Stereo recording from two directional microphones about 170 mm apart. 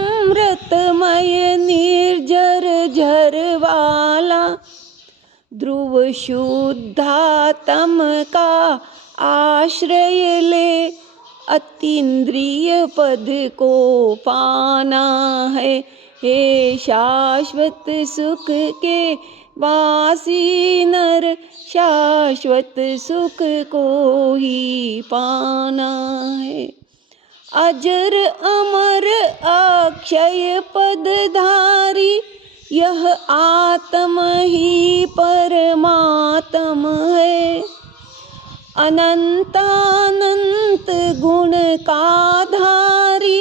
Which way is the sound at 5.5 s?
40° right (ahead or behind).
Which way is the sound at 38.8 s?
35° right (ahead or behind).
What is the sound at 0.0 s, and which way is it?
Female singing, 30° right (ahead or behind).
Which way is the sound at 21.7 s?
35° right (ahead or behind).